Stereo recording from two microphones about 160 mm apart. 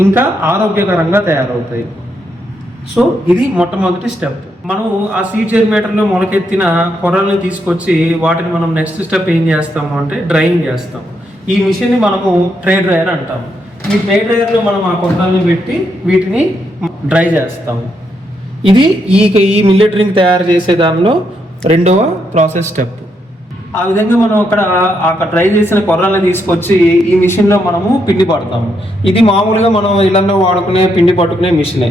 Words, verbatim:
ఇంకా ఆరోగ్యకరంగా తయారవుతాయి. సో ఇది మొట్టమొదటి స్టెప్. మనం ఆ సీడ్ జెర్మినేటర్లో మొలకెత్తిన కొర్రల్ని తీసుకొచ్చి వాటిని మనం నెక్స్ట్ స్టెప్ ఏం చేస్తాము అంటే డ్రైయింగ్ చేస్తాం. ఈ మిషన్ని మనము ట్రే డ్రైయర్ అంటాము. ఈ ట్రే డ్రైయర్లో మనం ఆ కొర్రల్ని పెట్టి వీటిని డ్రై చేస్తాము. ఇది ఈ ఈ మిల్లెట్ డ్రింక్ తయారు చేసే దానిలో రెండవ ప్రాసెస్ స్టెప్. ఆ విధంగా మనం అక్కడ అక్కడ డ్రై చేసిన కొర్రల్ని తీసుకొచ్చి ఈ మిషన్లో మనము పిండి పడతాము. ఇది మామూలుగా మనం ఇళ్లలో వాడుకునే పిండి పట్టుకునే మిషనే.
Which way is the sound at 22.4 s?
50° right (ahead or behind).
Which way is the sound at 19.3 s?
40° right (ahead or behind).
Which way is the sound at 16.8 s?
10° right (ahead or behind).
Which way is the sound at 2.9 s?
5° right (ahead or behind).